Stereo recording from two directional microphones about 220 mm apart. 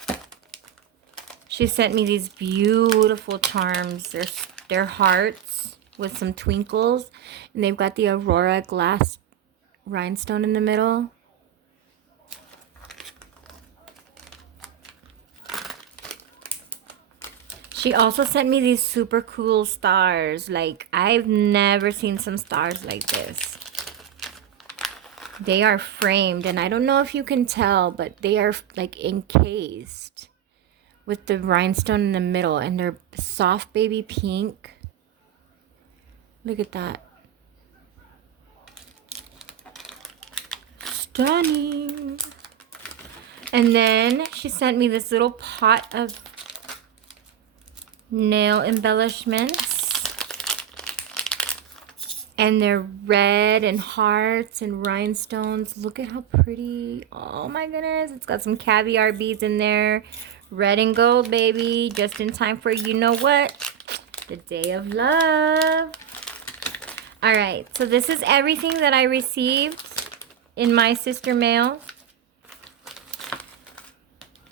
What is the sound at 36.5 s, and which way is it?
Speech, 50° right (ahead or behind).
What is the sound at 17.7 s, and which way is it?
Speech, 50° right (ahead or behind).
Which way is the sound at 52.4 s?
50° right (ahead or behind).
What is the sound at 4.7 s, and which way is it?
Speech, 50° right (ahead or behind).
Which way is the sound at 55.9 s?
50° right (ahead or behind).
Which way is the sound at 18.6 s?
50° right (ahead or behind).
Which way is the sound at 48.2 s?
50° right (ahead or behind).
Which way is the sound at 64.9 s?
50° right (ahead or behind).